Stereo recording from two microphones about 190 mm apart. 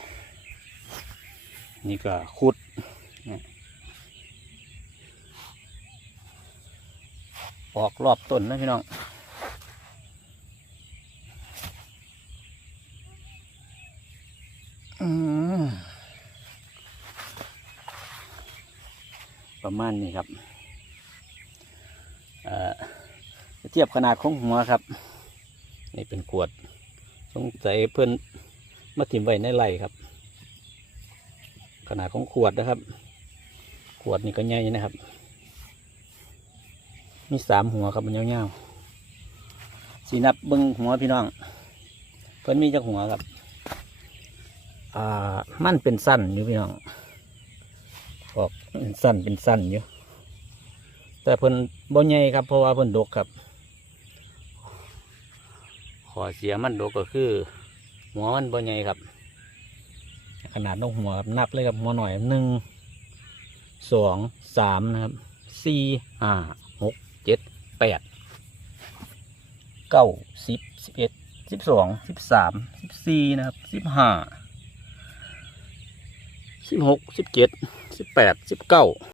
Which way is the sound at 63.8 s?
30° right (ahead or behind).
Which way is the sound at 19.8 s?
10° right (ahead or behind).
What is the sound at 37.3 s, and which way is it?
Speech, 25° right (ahead or behind).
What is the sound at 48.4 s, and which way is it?
Speech, 30° right (ahead or behind).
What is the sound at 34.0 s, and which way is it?
Speech, 30° right (ahead or behind).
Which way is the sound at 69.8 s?
25° right (ahead or behind).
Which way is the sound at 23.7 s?
20° right (ahead or behind).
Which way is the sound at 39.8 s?
25° right (ahead or behind).